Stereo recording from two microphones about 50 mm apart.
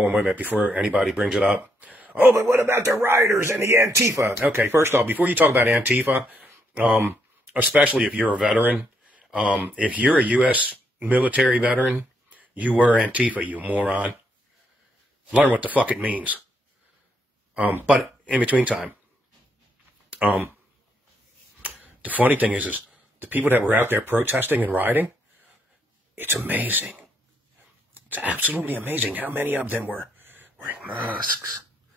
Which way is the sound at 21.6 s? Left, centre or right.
Right.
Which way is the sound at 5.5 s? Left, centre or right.
Right.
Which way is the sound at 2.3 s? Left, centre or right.
Right.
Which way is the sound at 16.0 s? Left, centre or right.
Right.